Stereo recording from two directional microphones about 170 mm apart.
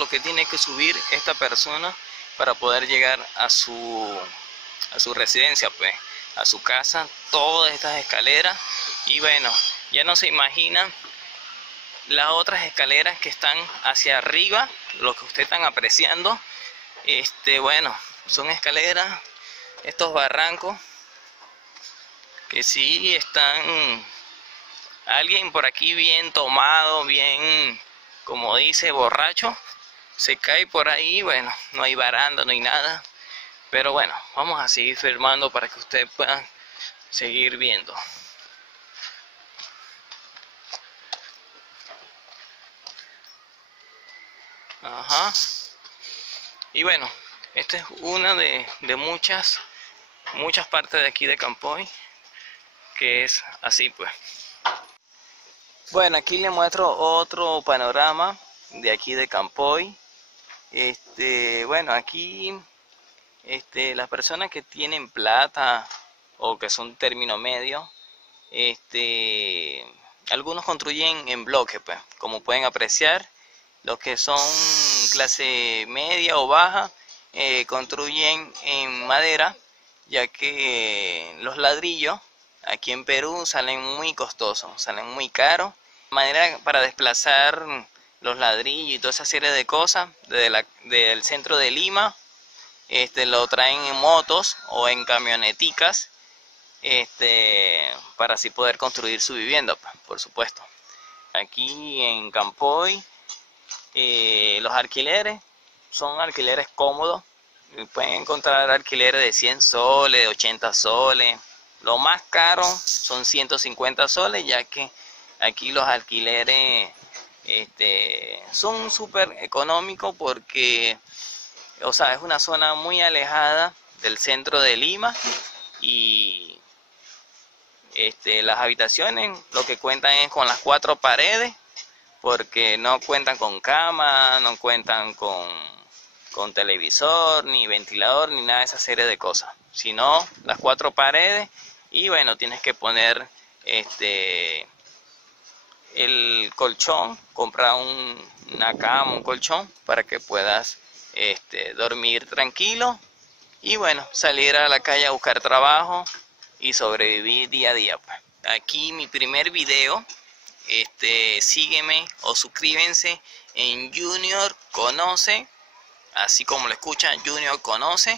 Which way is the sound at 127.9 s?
10° left (ahead or behind).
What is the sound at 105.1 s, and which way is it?
Speech, 5° left (ahead or behind).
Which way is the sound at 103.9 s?
15° left (ahead or behind).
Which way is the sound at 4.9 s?
5° left (ahead or behind).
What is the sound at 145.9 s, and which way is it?
Speech, 10° left (ahead or behind).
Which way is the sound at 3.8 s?
15° right (ahead or behind).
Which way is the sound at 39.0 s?
15° left (ahead or behind).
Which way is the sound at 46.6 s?
20° left (ahead or behind).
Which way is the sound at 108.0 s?
15° left (ahead or behind).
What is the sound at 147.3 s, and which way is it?
Speech, 15° left (ahead or behind).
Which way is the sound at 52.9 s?
5° left (ahead or behind).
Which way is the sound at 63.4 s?
10° right (ahead or behind).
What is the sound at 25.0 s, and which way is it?
Speech, 10° left (ahead or behind).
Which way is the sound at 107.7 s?
Centre (ahead or behind).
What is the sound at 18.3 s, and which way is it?
Speech, 15° left (ahead or behind).